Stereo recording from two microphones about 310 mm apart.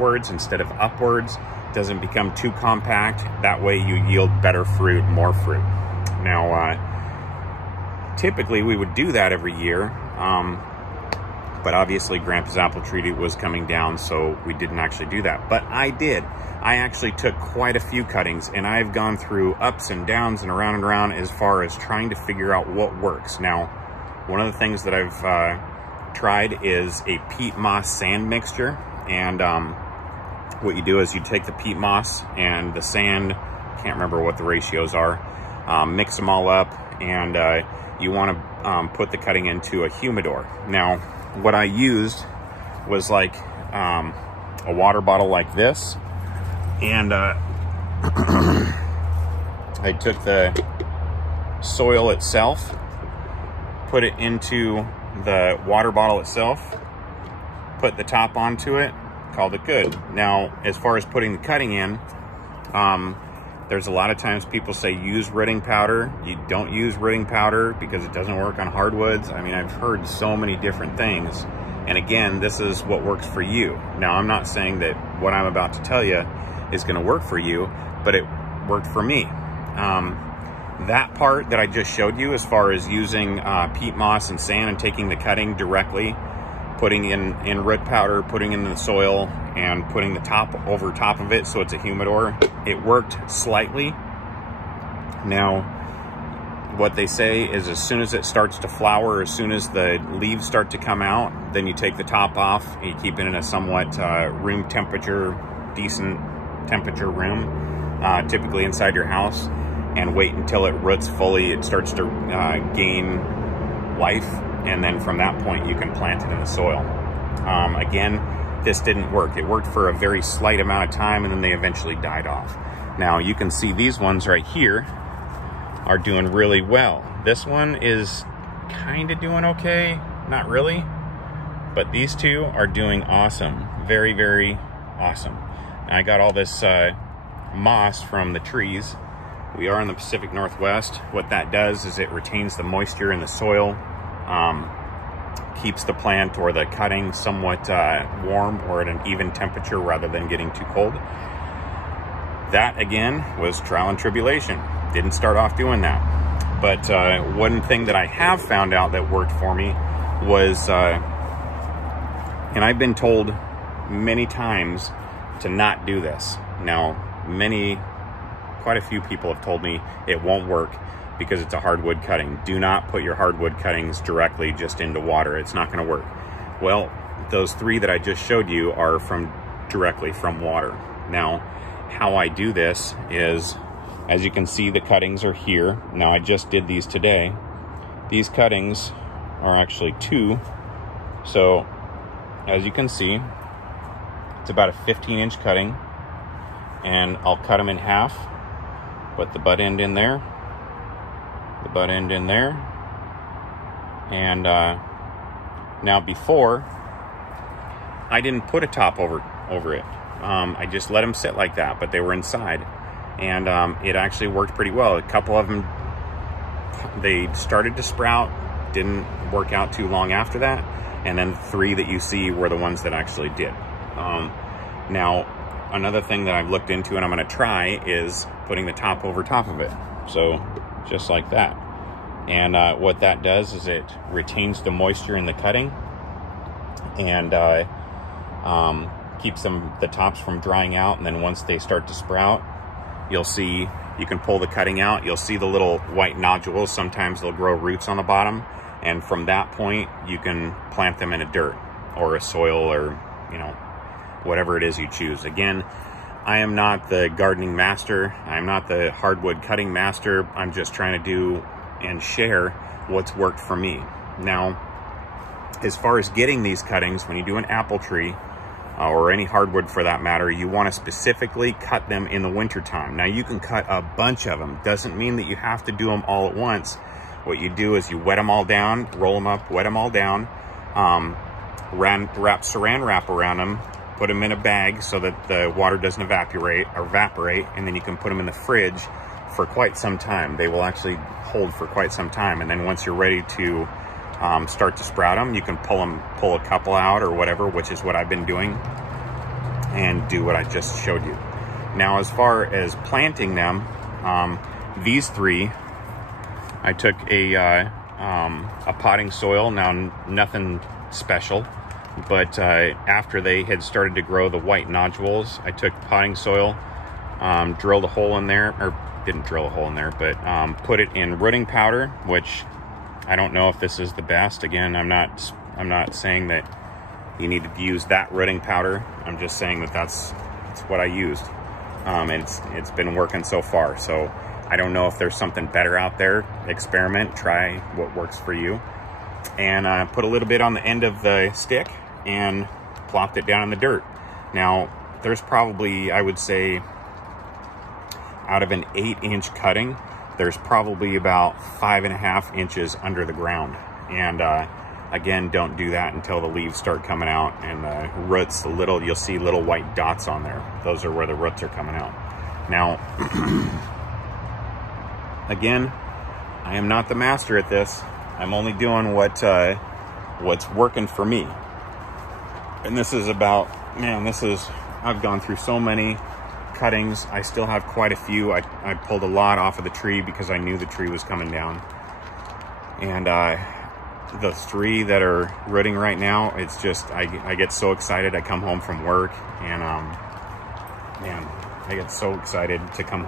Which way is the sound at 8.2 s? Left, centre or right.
Centre.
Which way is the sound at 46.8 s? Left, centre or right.
Centre.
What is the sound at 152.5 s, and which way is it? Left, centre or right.
Speech, centre.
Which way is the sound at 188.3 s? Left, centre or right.
Centre.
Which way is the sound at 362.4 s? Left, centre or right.
Centre.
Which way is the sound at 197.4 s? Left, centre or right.
Centre.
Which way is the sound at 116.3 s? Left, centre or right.
Centre.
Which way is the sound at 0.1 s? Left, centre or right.
Centre.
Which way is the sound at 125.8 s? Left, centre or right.
Left.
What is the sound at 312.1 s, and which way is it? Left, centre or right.
Speech, left.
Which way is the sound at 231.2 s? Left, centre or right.
Centre.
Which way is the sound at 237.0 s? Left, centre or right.
Centre.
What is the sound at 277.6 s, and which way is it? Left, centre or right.
Speech, centre.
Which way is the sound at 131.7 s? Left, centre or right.
Left.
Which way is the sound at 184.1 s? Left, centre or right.
Left.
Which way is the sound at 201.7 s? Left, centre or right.
Left.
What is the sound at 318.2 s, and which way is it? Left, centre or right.
Speech, left.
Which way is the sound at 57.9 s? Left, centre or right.
Centre.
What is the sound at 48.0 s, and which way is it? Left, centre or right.
Speech, centre.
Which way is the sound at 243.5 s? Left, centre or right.
Centre.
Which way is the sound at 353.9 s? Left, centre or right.
Centre.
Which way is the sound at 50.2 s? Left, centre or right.
Centre.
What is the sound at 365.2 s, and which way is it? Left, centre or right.
Speech, centre.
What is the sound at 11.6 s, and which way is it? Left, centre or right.
Speech, centre.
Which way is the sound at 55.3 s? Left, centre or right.
Centre.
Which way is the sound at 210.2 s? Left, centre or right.
Centre.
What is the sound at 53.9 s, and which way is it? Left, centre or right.
Speech, centre.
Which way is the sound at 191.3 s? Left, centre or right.
Centre.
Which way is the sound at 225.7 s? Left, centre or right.
Centre.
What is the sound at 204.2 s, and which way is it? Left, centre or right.
Speech, centre.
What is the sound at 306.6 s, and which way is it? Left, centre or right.
Speech, left.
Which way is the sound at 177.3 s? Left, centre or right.
Centre.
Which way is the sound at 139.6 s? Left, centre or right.
Centre.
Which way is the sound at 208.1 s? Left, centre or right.
Centre.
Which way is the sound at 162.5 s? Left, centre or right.
Centre.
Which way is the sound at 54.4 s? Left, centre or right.
Left.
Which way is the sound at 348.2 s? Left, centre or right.
Centre.